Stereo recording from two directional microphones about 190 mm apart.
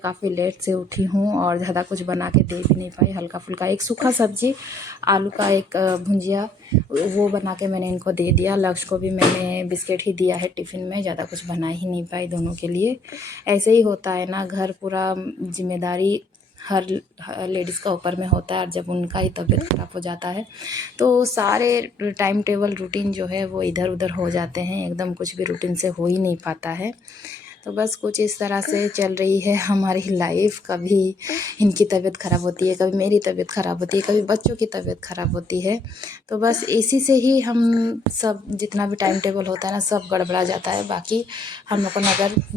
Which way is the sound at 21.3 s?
15° right (ahead or behind).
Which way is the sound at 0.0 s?
15° right (ahead or behind).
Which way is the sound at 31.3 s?
20° right (ahead or behind).